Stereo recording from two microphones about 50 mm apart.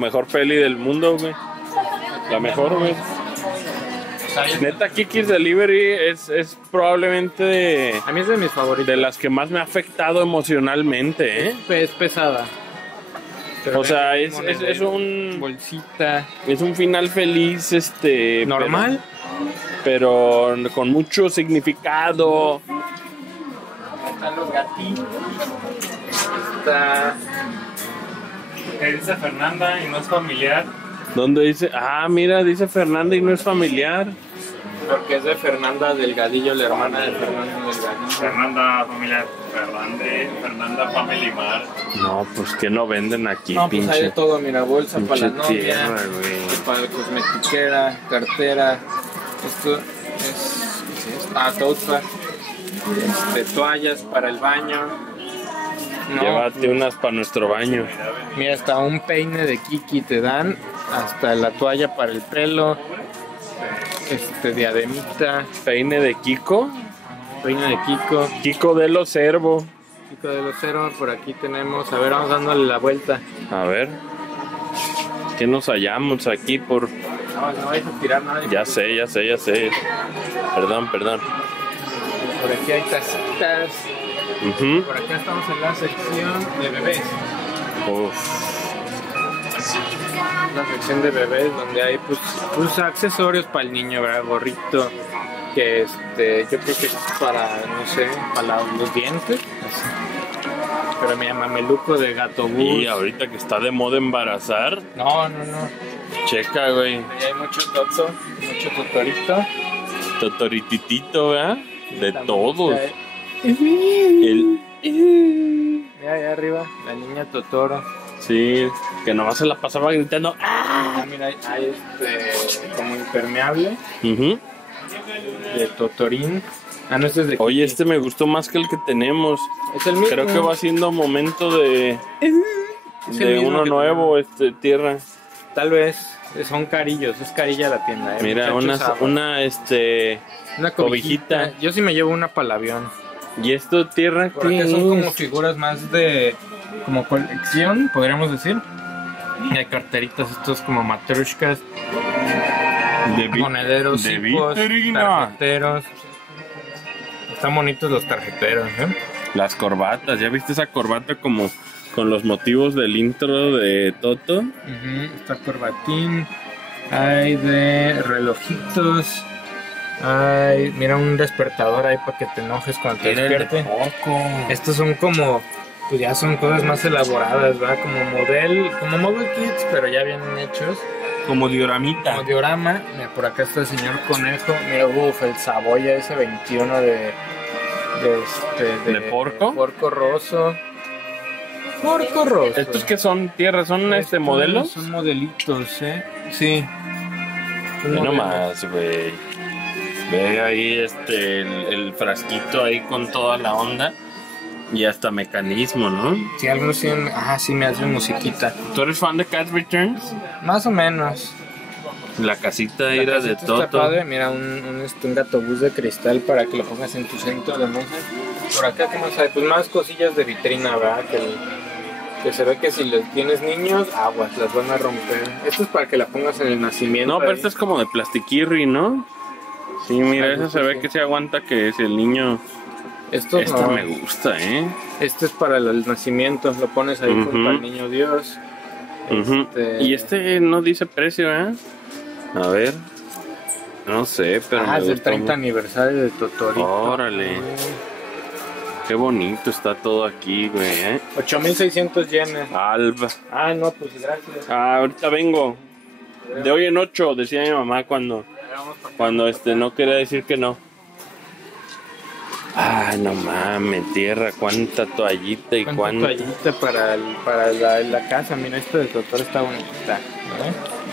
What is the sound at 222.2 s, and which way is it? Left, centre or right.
Speech, left.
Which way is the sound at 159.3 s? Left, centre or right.
Right.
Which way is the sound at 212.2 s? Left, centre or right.
Centre.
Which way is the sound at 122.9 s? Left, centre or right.
Centre.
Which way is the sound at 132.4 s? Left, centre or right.
Centre.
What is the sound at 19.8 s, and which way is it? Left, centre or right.
A man's voice, centre.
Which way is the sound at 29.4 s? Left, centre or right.
Centre.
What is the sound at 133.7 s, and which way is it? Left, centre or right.
Speech, centre.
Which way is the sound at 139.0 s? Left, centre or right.
Centre.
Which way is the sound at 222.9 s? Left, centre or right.
Centre.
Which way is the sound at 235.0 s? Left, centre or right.
Left.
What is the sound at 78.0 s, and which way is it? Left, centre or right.
Speech, centre.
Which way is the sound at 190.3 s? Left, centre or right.
Centre.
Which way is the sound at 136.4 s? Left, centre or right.
Left.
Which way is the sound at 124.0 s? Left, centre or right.
Centre.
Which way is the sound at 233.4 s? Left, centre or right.
Centre.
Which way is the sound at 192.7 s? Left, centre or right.
Right.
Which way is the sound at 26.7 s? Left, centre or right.
Right.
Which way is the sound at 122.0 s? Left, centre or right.
Left.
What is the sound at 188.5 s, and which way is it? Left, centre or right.
Speech, centre.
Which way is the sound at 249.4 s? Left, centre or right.
Right.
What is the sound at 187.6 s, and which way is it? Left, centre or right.
Music, centre.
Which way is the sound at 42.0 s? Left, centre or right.
Centre.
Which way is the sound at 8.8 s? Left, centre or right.
Centre.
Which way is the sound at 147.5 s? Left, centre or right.
Centre.